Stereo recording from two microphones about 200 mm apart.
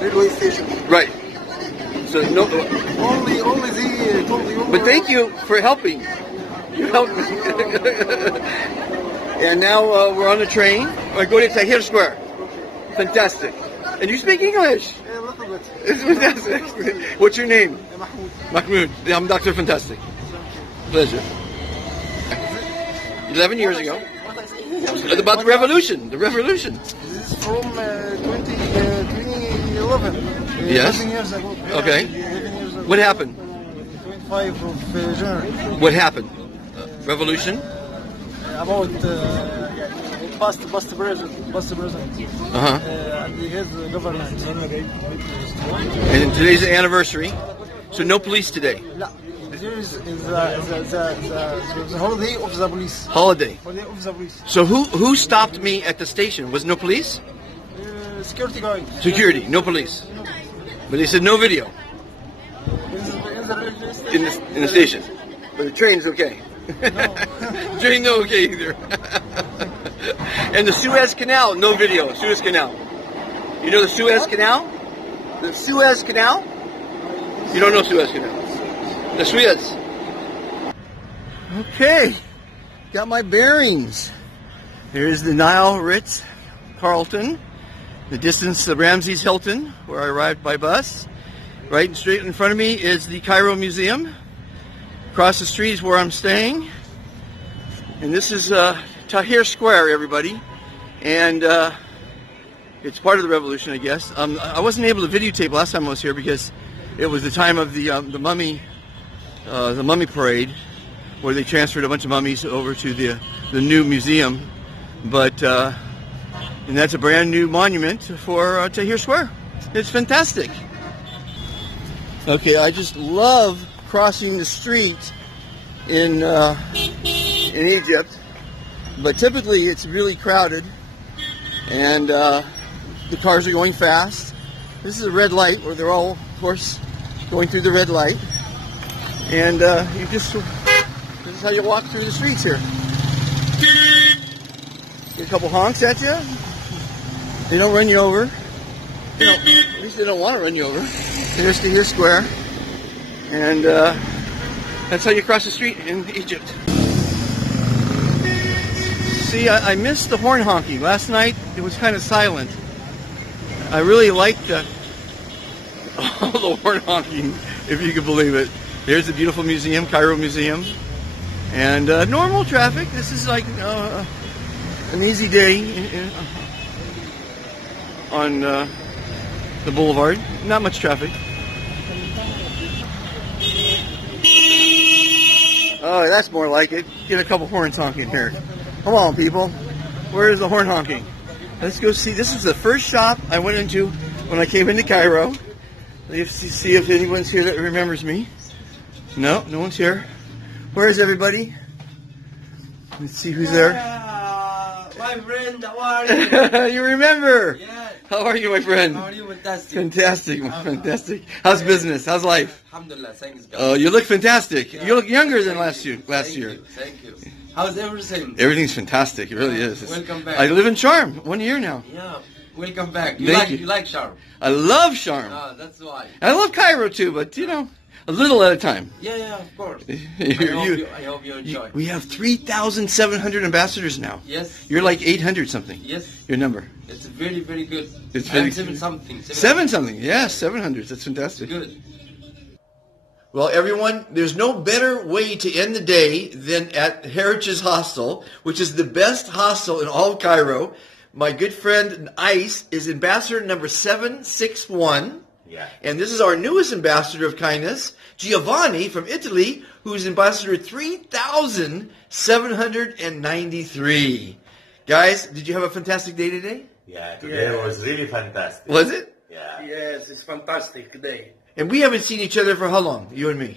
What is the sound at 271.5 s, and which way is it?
Speech, centre (ahead or behind).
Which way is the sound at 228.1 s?
Centre (ahead or behind).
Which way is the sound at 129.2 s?
20° left (ahead or behind).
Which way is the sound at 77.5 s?
5° left (ahead or behind).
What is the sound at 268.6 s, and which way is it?
Speech, centre (ahead or behind).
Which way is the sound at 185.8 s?
15° left (ahead or behind).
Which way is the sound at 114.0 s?
5° left (ahead or behind).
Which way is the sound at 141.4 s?
25° left (ahead or behind).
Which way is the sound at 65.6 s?
15° left (ahead or behind).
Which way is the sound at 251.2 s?
Centre (ahead or behind).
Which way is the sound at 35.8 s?
Centre (ahead or behind).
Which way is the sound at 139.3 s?
10° left (ahead or behind).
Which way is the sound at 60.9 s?
5° left (ahead or behind).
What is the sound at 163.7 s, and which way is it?
Speech, centre (ahead or behind).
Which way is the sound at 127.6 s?
15° left (ahead or behind).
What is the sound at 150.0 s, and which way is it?
Speech, 25° left (ahead or behind).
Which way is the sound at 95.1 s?
5° left (ahead or behind).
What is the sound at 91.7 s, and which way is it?
A man's voice, 5° left (ahead or behind).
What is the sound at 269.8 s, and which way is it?
A man's voice, 10° right (ahead or behind).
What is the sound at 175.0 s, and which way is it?
Speech, 15° left (ahead or behind).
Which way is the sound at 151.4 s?
20° left (ahead or behind).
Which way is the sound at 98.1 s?
10° left (ahead or behind).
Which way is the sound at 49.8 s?
5° left (ahead or behind).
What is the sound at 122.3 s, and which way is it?
Speech, 25° left (ahead or behind).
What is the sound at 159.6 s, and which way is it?
Speech, 5° left (ahead or behind).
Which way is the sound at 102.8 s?
5° left (ahead or behind).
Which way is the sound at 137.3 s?
20° left (ahead or behind).